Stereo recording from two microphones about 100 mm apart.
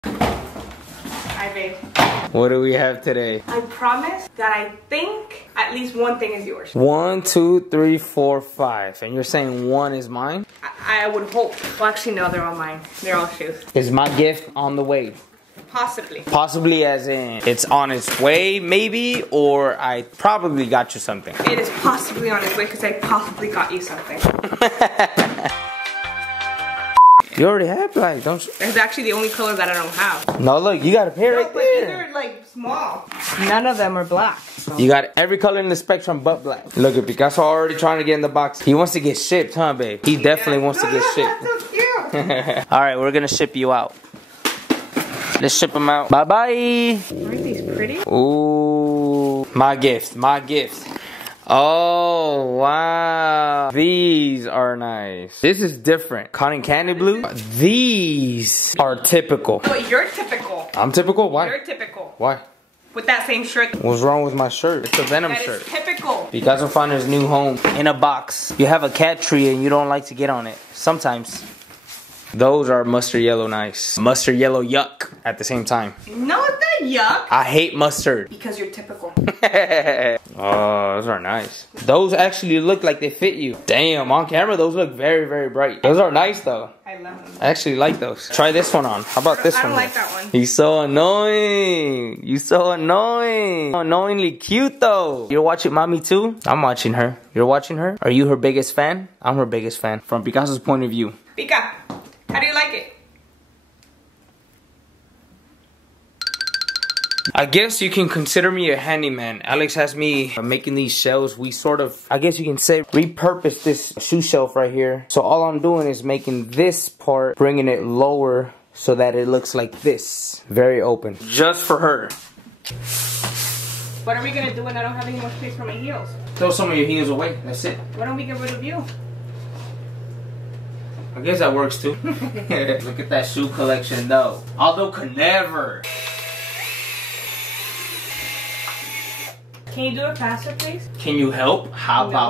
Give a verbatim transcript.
Hi, babe. What do we have today? I promise that I think at least one thing is yours. One, two, three, four, five. And you're saying one is mine? I, I would hope. Well, actually, no, they're all mine. They're all shoes. Is my gift on the way? Possibly. Possibly as in it's on its way, maybe? Or I probably got you something? It is possibly on its way because I possibly got you something. You already have black, don't you? It's actually the only color that I don't have. No, look, you got a pair no, right but there. They're like small. None of them are black. So. You got every color in the spectrum but black. Look at Picasso already trying to get in the box. He wants to get shipped, huh, babe? He definitely yeah. wants no, to get no, shipped. That's so cute. All right, we're gonna ship you out. Let's ship them out. Bye bye. Aren't these pretty? Ooh, my gift, my gift. Oh, wow. These are nice. This is different. Cotton candy blue. These are typical. But you're typical. I'm typical? Why? You're typical. Why? With that same shirt. What's wrong with my shirt? It's a Venom that shirt. That is typical. Picasso found his new home in a box. You have a cat tree and you don't like to get on it. Sometimes. Those are mustard yellow nice. Mustard yellow yuck at the same time. No, it's not yuck. I hate mustard. Because you're typical. Oh, those are nice. Those actually look like they fit you. Damn, on camera, those look very, very bright. Those are nice though. I love them. I actually like those. Try this one on. How about this one? I don't like that one. He's so annoying. You're so annoying. Annoyingly cute though. You're watching mommy too? I'm watching her. You're watching her? Are you her biggest fan? I'm her biggest fan. From Picasso's point of view. Pica. How do you like it? I guess you can consider me a handyman. Alex has me making these shelves. We sort of, I guess you can say, repurpose this shoe shelf right here. So all I'm doing is making this part, bringing it lower so that it looks like this. Very open. Just for her. What are we gonna do when I don't have any more space for my heels? Throw some of your heels away. That's it. Why don't we get rid of you? I guess that works too. Look at that shoe collection though. Aldo could never. Can you do it faster, please? Can you help? How about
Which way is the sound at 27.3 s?
30° left (ahead or behind).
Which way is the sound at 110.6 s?
45° left (ahead or behind).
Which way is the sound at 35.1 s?
35° left (ahead or behind).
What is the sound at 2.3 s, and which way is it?
Speech, 45° left (ahead or behind).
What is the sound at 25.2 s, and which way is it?
Music, centre (ahead or behind).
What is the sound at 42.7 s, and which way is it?
Speech, 5° right (ahead or behind).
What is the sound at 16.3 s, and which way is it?
Speech, 45° left (ahead or behind).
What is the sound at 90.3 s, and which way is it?
Speech, 5° left (ahead or behind).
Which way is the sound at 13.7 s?
55° left (ahead or behind).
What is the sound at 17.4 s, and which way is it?
Speech, 5° left (ahead or behind).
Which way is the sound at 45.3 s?
Centre (ahead or behind).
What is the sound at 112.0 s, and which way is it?
Speech, 20° left (ahead or behind).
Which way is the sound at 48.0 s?
45° left (ahead or behind).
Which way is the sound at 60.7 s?
40° left (ahead or behind).